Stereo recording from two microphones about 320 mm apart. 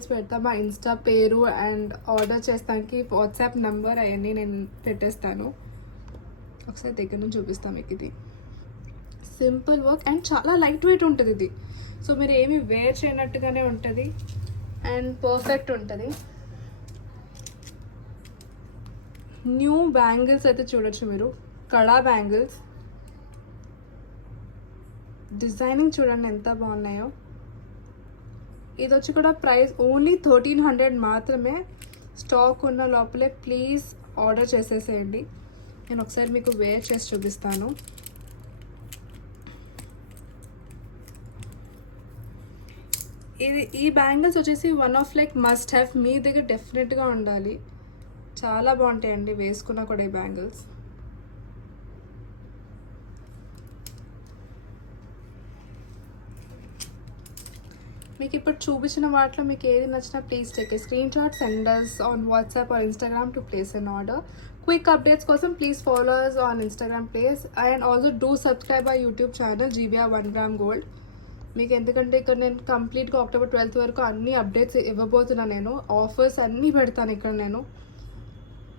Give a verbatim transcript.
పెడతా మా ఇన్స్టా పేరు అండ్ ఆర్డర్ చేస్తానికి వాట్సాప్ నెంబర్ అవన్నీ నేను పెట్టేస్తాను. ఒకసారి దగ్గర నుంచి చూపిస్తాను మీకు. ఇది సింపుల్ వర్క్ అండ్ చాలా లైట్ వెయిట్ ఉంటుంది ఇది. సో మీరు ఏమి వేర్ చేయనట్టుగానే ఉంటుంది అండ్ పర్ఫెక్ట్ ఉంటుంది. న్యూ బ్యాంగిల్స్ అయితే చూడొచ్చు మీరు, కడా బ్యాంగిల్స్. డిజైనింగ్ చూడండి ఎంత బాగున్నాయో. ఇది వచ్చి కూడా ప్రైస్ ఓన్లీ థర్టీన్ హండ్రెడ్ మాత్రమే. స్టాక్ ఉన్న లోపలే ప్లీజ్ ఆర్డర్ చేసేసేయండి. నేను ఒకసారి మీకు వేర్ చేసి చూపిస్తాను. ఇది ఈ బ్యాంగిల్స్ వచ్చేసి one of like must have, మీ దగ్గర డెఫినెట్గా ఉండాలి. చాలా బాగుంటాయండి వేసుకున్నా కూడా ఈ బ్యాంగిల్స్. మీకు ఇప్పుడు చూపించిన వాటిలో మీకు ఏది నచ్చినా please take a screen shot, send us on WhatsApp or Instagram to place an order. Quick updates కోసం please follow us on Instagram place and also do subscribe our YouTube channel GBR one gram gold. మీకు ఎందుకంటే ఇక్కడ నేను కంప్లీట్గా October twelfth వరకు అన్ని updates ఇవ్వబోతున్నాను. నేను ఆఫర్స్ అన్నీ పెడతాను ఇక్కడ. నేను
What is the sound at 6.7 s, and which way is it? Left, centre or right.
A woman's voice, left.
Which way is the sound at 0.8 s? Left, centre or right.
Centre.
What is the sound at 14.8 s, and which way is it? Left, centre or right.
A woman's voice, centre.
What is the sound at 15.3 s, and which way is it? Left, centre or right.
A woman's voice, centre.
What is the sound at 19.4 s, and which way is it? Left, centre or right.
A woman's voice, left.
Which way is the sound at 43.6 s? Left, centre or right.
Centre.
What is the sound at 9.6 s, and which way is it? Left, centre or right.
A woman's voice, centre.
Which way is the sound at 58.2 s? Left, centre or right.
Centre.